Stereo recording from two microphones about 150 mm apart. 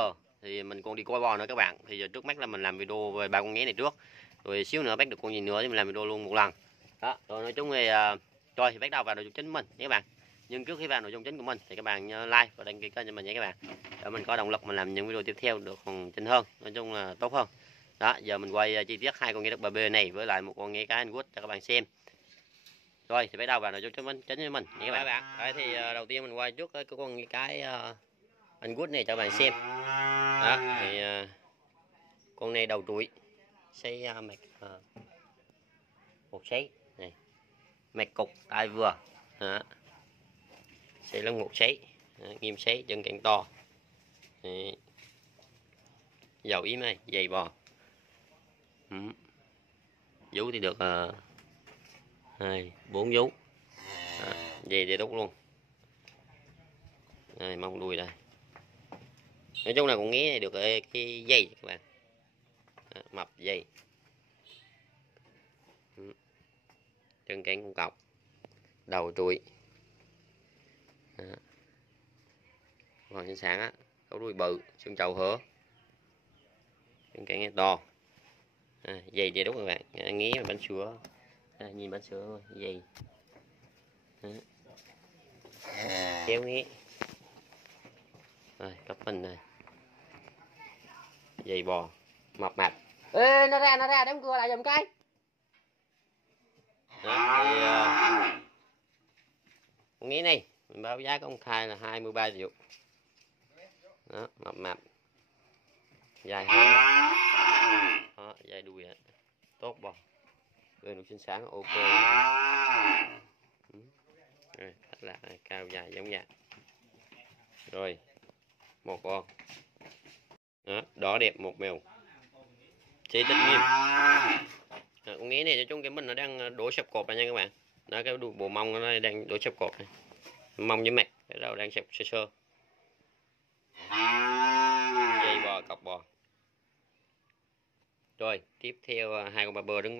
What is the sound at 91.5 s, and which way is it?
Speech, 10° left (ahead or behind).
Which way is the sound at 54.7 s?
10° left (ahead or behind).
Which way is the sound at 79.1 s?
Centre (ahead or behind).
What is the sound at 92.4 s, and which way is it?
Speech, 20° left (ahead or behind).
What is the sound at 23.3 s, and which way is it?
Speech, 5° left (ahead or behind).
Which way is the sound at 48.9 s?
10° left (ahead or behind).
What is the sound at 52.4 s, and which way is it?
Speech, 30° right (ahead or behind).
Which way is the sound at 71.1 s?
20° left (ahead or behind).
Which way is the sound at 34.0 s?
15° right (ahead or behind).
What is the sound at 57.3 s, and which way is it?
Speech, 15° left (ahead or behind).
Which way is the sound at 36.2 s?
40° right (ahead or behind).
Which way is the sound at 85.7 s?
75° right (ahead or behind).